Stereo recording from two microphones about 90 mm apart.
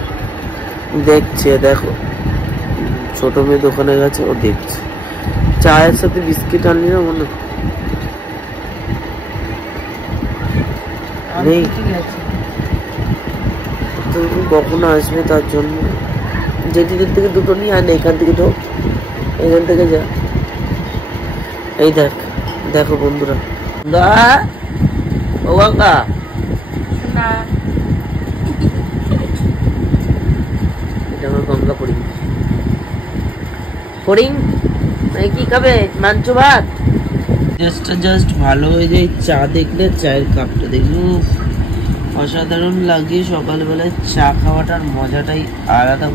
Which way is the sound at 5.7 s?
15° left (ahead or behind).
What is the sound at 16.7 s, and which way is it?
Speech, 15° left (ahead or behind).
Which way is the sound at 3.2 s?
15° left (ahead or behind).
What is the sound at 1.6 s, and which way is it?
Speech, 15° left (ahead or behind).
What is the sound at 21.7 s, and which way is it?
Speech, 15° left (ahead or behind).